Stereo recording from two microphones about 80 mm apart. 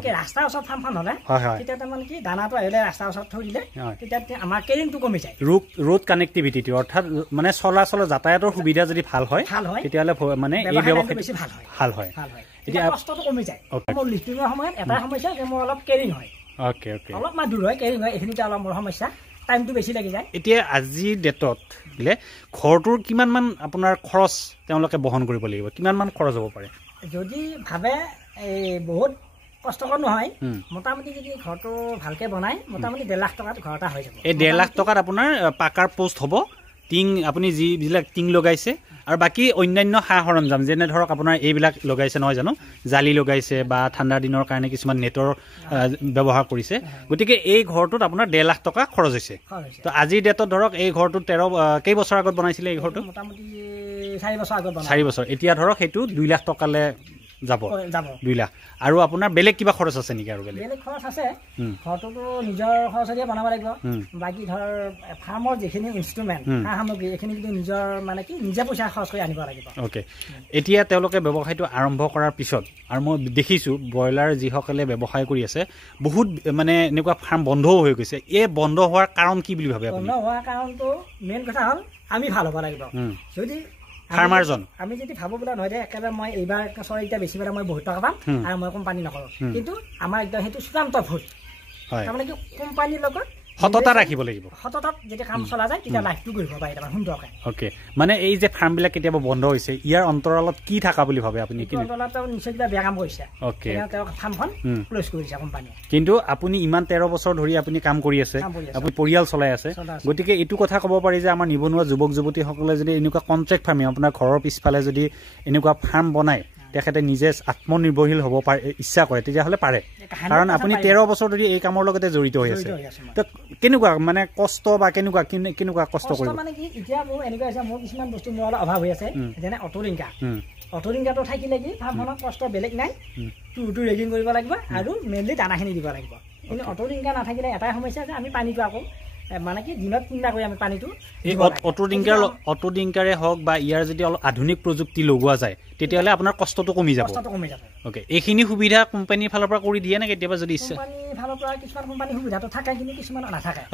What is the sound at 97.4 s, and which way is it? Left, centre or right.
Speech, right.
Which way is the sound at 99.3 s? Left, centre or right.
Right.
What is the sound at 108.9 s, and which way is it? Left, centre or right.
Speech, right.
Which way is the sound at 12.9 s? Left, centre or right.
Left.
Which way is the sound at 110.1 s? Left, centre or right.
Right.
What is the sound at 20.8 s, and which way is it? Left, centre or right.
Speech, centre.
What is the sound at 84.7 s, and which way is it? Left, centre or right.
Speech, left.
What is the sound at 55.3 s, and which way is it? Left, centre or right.
Speech, left.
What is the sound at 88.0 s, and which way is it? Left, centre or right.
Speech, left.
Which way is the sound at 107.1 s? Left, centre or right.
Right.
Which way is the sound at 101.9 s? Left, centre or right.
Left.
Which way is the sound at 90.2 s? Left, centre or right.
Left.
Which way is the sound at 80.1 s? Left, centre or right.
Left.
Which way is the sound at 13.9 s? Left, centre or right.
Left.